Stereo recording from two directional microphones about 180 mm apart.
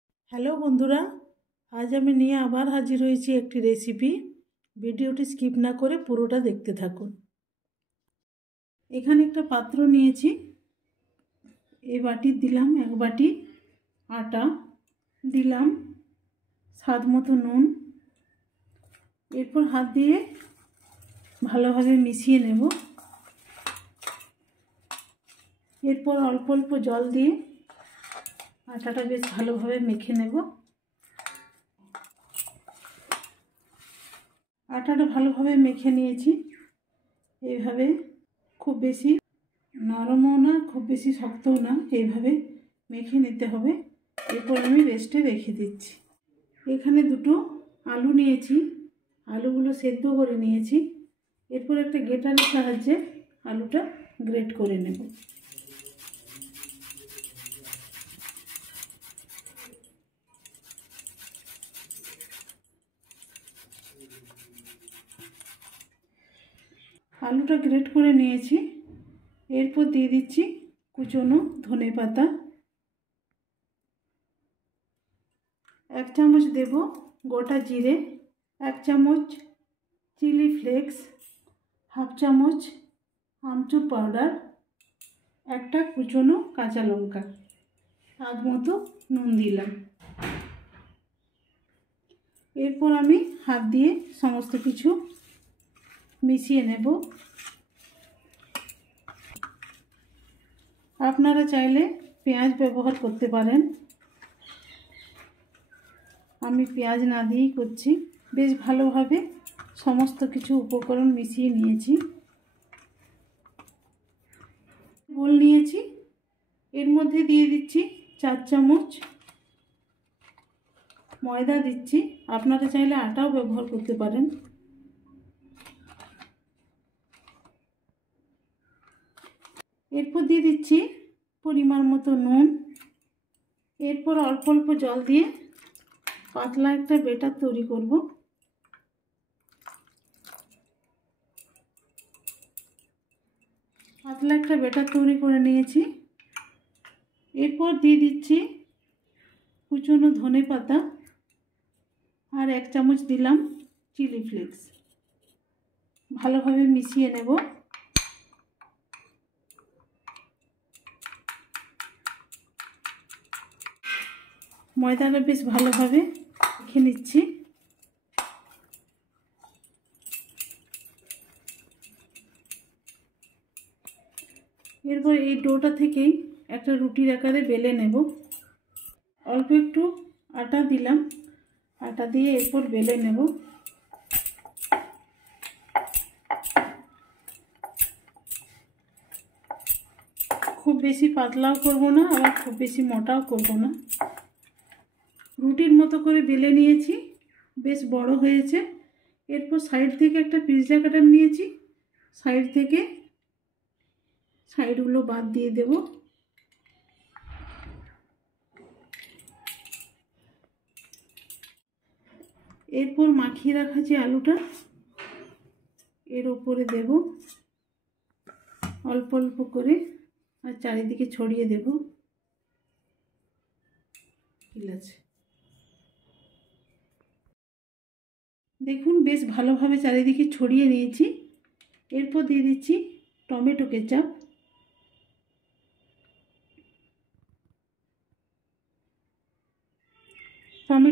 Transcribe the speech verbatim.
Hello বন্ধুরা, আজ আমি নিয়ে আবার হাজির হয়েছি একটি রেসিপি। ভিডিওটি স্কিপ না করে পুরোটা দেখতে থাকুন। এখানে একটা পাত্র নিয়েছি, এই বাটির দিলাম এক বাটি আটা, দিলাম স্বাদ মতো নুন, এরপর হাত দিয়ে ভালোভাবে মিশিয়ে নেব। এরপর অল্প অল্প জল দিয়ে আটাটা বেশ ভালোভাবে মেখে নেব। আটাটা ভালোভাবে মেখে নিয়েছি। এইভাবে খুব বেশি নরমও না, খুব বেশি শক্তও না, এইভাবে মেখে নিতে হবে। এরপর আমি রেস্টে রেখে দিচ্ছি। এখানে দুটো আলু নিয়েছি, আলুগুলো সেদ্ধ করে নিয়েছি। এরপর একটা গ্রেটারের সাহায্যে আলুটা গ্রেট করে নেব। আলুটা গ্রেট করে নিয়েছি। এরপর দিয়ে দিচ্ছি কুচনো ধনে পাতা, এক চামচ দেব গোটা জিরে, এক চামচ চিলি ফ্লেক্স, হাফ চামচ আমচুর পাউডার, একটা কুচনো কাঁচা লঙ্কা, স্বাদ মতো নুন দিলাম। এরপর আমি হাত দিয়ে সমস্ত কিছু মিশিয়ে নেব। আপনারা চাইলে পেঁয়াজ ব্যবহার করতে পারেন, আমি পেঁয়াজ না দিয়েই করছি। বেশ ভালোভাবে সমস্ত কিছু উপকরণ মিশিয়ে নিয়েছি। বোল নিয়েছি, এর মধ্যে দিয়ে দিচ্ছি চার চামচ ময়দা দিচ্ছি। আপনারা চাইলে আটাও ব্যবহার করতে পারেন। এরপর দিয়ে দিচ্ছি পরিমাণ মতো নুন। এরপর অল্প অল্প জল দিয়ে পাতলা একটা ব্যাটার তৈরি করব। পাতলা একটা ব্যাটার তৈরি করে নিয়েছি। এরপর দিয়ে দিচ্ছি কুচনো ধনে পাতা আর এক চামচ দিলাম চিলি ফ্লেক্স। ভালোভাবে মিশিয়ে নেব। ময়দাটা বেশ ভালোভাবে মেখে নিচ্ছি। এরপর এই ডোটা থেকেই একটা রুটির আকারে বেলে নেব। অল্প একটু আটা দিলাম, আটা দিয়ে এরপর বেলে নেব। খুব বেশি পাতলাও করব না, আবার খুব বেশি মোটাও করব না। রুটির মতো করে বেলে নিয়েছি, বেশ বড় হয়েছে। এরপর সাইড থেকে একটা পিৎজা কাটার নিয়েছি, সাইড থেকে সাইডগুলো বাদ দিয়ে দেব। এরপর মাখিয়ে রাখা যে আলুটা এর উপরে দেব অল্প অল্প করে, আর চারিদিকে ছড়িয়ে দেব। ঠিক আছে, দেখুন বেশ ভালোভাবে চারিদিকে ছড়িয়ে নিয়েছি। এরপর দিয়ে দিচ্ছি টমেটো কেচাপ। টমেটো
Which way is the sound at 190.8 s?
20° right (ahead or behind).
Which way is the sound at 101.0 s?
30° right (ahead or behind).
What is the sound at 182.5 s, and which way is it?
Speech, 25° right (ahead or behind).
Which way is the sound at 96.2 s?
30° right (ahead or behind).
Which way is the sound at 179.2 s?
30° right (ahead or behind).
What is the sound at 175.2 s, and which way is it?
Speech, 35° right (ahead or behind).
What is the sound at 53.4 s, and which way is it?
A woman's voice, 35° right (ahead or behind).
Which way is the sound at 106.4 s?
30° right (ahead or behind).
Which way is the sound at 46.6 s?
40° right (ahead or behind).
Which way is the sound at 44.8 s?
30° right (ahead or behind).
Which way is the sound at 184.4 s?
20° left (ahead or behind).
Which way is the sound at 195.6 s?
30° right (ahead or behind).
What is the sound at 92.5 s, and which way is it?
A woman's voice, 30° right (ahead or behind).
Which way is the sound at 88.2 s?
35° right (ahead or behind).